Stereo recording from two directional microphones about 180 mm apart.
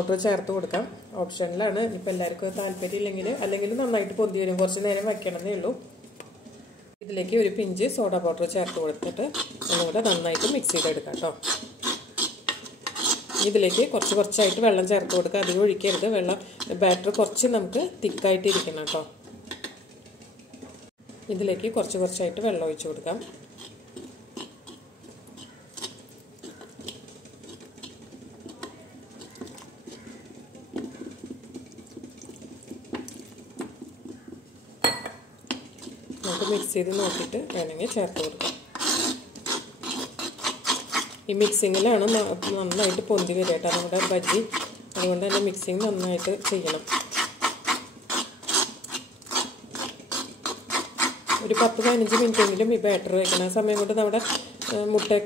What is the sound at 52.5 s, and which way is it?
Speech, 30° left (ahead or behind).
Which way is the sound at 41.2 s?
35° left (ahead or behind).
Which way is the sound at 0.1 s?
25° left (ahead or behind).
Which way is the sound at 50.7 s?
5° left (ahead or behind).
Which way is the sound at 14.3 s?
40° left (ahead or behind).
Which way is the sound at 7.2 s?
30° left (ahead or behind).